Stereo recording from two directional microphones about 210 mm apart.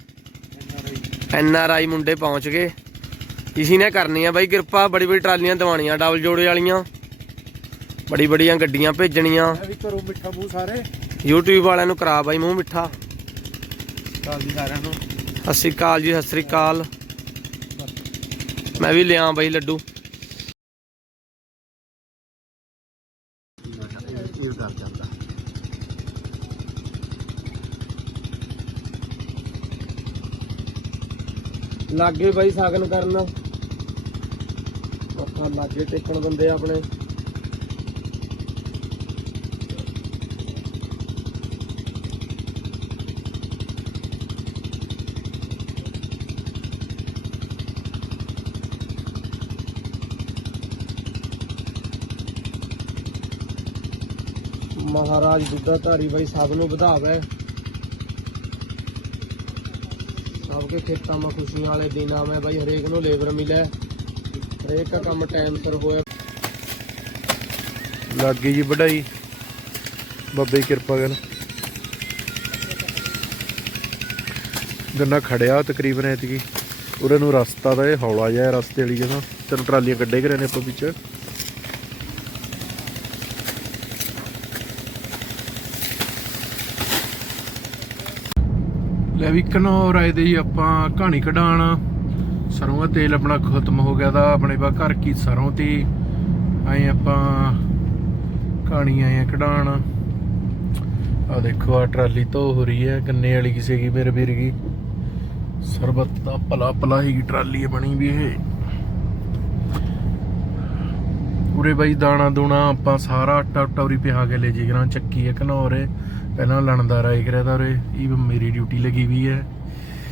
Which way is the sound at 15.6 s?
10° left (ahead or behind).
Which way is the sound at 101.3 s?
10° left (ahead or behind).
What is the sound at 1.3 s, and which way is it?
Speech, 10° left (ahead or behind).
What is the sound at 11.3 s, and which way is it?
Speech, 10° left (ahead or behind).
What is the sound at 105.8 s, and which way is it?
Speech, 30° left (ahead or behind).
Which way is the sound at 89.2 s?
Centre (ahead or behind).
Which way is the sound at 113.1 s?
5° left (ahead or behind).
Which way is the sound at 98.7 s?
15° left (ahead or behind).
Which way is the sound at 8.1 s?
10° left (ahead or behind).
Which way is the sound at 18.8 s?
10° left (ahead or behind).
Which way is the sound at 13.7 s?
45° right (ahead or behind).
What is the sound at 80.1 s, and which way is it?
Speech, 5° left (ahead or behind).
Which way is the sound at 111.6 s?
Centre (ahead or behind).